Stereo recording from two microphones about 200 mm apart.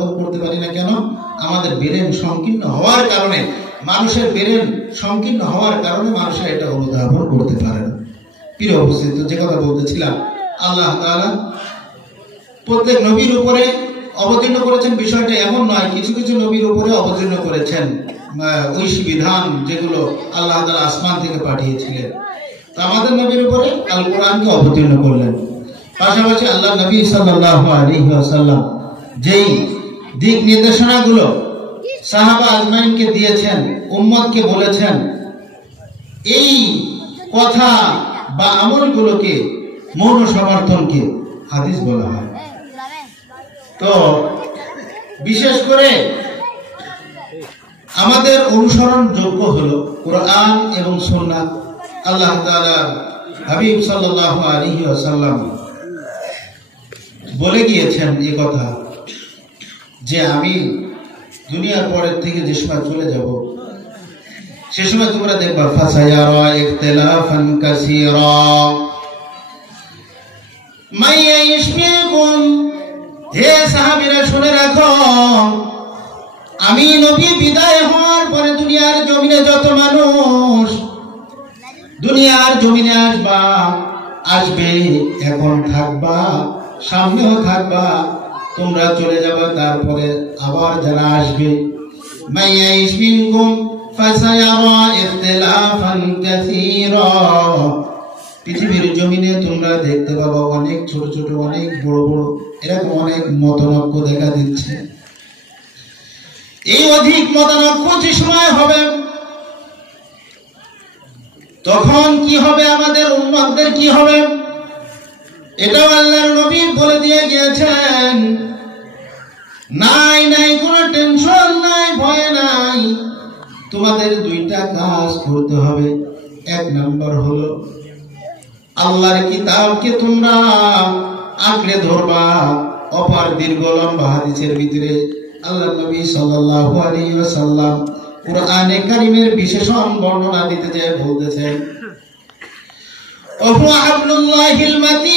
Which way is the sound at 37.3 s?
60° right (ahead or behind).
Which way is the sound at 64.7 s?
60° right (ahead or behind).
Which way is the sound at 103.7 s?
60° right (ahead or behind).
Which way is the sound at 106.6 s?
60° right (ahead or behind).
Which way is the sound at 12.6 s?
60° right (ahead or behind).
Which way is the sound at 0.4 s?
60° right (ahead or behind).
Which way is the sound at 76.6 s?
60° right (ahead or behind).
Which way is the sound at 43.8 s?
60° right (ahead or behind).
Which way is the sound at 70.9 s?
60° right (ahead or behind).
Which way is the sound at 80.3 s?
60° right (ahead or behind).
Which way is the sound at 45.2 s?
60° right (ahead or behind).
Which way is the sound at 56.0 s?
15° right (ahead or behind).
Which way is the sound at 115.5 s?
60° right (ahead or behind).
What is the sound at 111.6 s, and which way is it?
A man's voice, 60° right (ahead or behind).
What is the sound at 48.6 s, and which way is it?
A man's voice, 60° right (ahead or behind).